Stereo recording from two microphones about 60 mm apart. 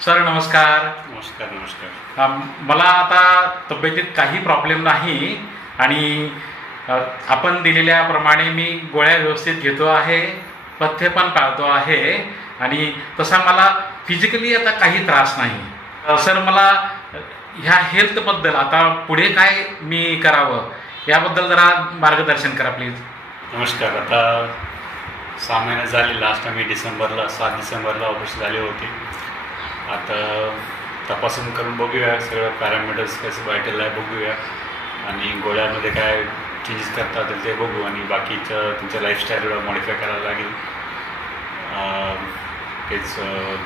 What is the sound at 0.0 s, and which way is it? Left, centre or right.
A man's voice, centre.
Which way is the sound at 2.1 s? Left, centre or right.
Centre.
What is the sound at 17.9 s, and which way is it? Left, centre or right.
A man's voice, centre.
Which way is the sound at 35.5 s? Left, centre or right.
Centre.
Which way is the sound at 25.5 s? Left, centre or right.
Centre.